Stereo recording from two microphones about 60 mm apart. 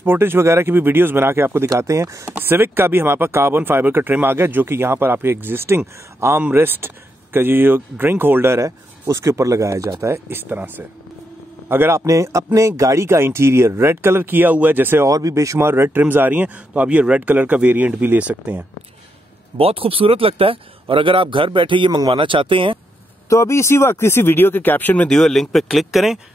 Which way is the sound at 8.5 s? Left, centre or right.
Right.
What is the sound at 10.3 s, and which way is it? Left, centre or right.
Speech, right.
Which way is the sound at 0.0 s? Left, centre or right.
Right.